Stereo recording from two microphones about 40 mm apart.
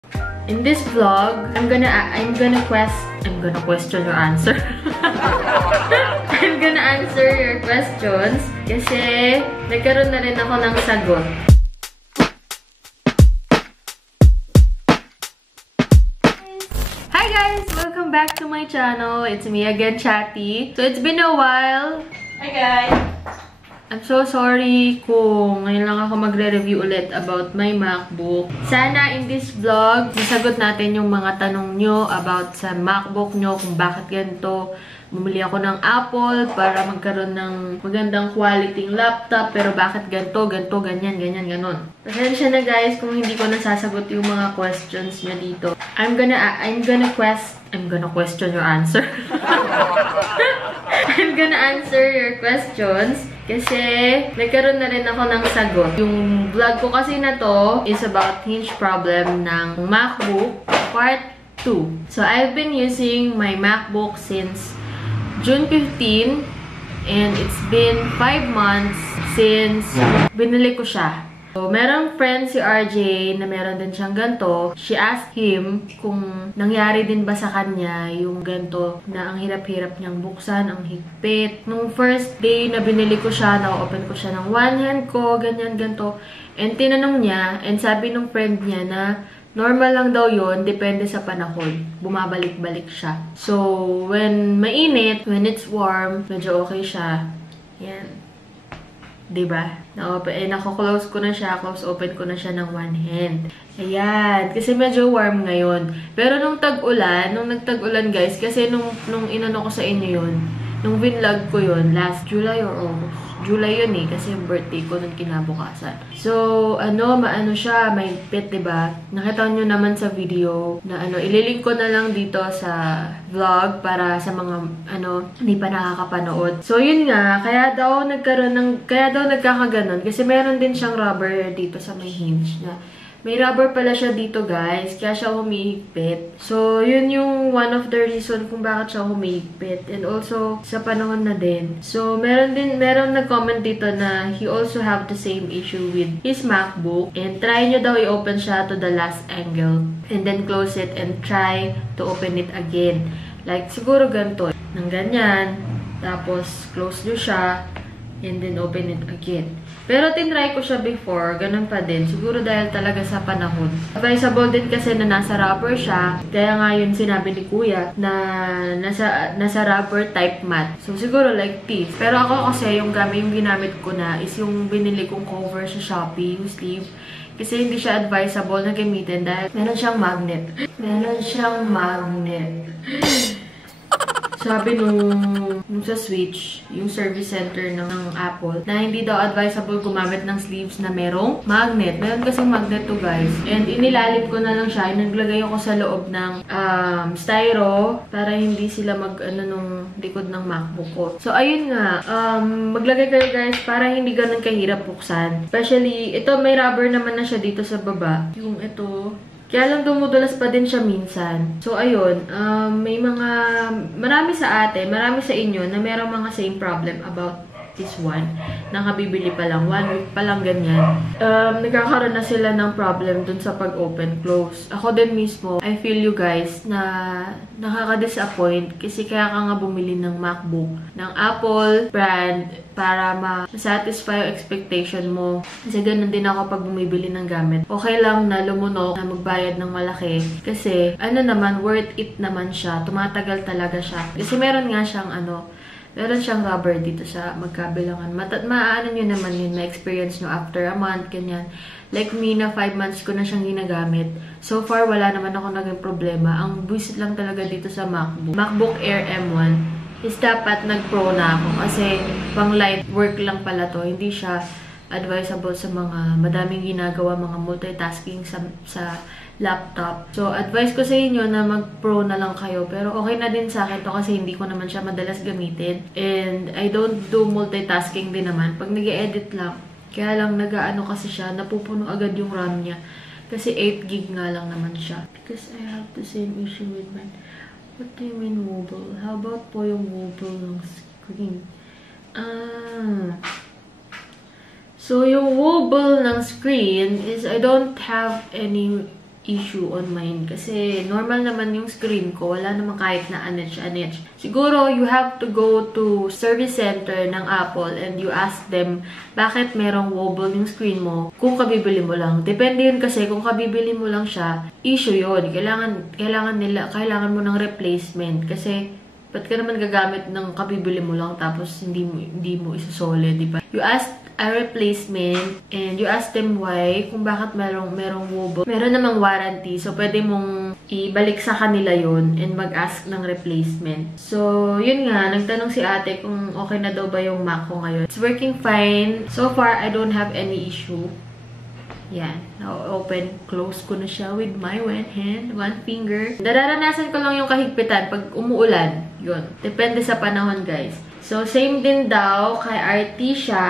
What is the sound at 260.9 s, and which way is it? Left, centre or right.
A woman's voice, centre.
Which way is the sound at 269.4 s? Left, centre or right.
Centre.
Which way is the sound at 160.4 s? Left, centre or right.
Centre.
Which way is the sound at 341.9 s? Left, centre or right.
Centre.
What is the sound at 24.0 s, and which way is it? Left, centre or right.
Speech, centre.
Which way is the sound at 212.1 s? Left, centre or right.
Centre.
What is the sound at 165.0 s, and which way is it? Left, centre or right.
A woman's voice, centre.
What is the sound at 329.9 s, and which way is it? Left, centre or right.
A woman's voice, centre.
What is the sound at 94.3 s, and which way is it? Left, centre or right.
Speech, centre.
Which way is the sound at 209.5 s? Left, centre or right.
Centre.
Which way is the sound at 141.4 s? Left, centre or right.
Centre.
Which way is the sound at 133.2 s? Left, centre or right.
Centre.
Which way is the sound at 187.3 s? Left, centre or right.
Centre.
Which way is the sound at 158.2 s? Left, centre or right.
Centre.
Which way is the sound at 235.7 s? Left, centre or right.
Centre.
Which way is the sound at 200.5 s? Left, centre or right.
Centre.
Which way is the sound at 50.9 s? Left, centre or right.
Centre.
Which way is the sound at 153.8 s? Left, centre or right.
Centre.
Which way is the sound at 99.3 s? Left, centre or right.
Centre.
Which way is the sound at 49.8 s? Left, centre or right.
Centre.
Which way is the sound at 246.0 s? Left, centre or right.
Centre.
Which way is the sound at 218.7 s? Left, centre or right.
Centre.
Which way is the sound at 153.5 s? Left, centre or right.
Right.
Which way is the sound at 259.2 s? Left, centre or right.
Centre.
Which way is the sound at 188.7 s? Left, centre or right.
Centre.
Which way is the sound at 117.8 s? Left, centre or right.
Centre.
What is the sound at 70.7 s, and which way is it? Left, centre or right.
A woman's voice, centre.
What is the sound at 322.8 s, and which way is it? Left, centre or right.
A woman's voice, centre.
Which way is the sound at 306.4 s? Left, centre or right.
Centre.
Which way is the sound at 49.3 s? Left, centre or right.
Centre.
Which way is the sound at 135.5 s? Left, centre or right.
Centre.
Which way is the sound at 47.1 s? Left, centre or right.
Centre.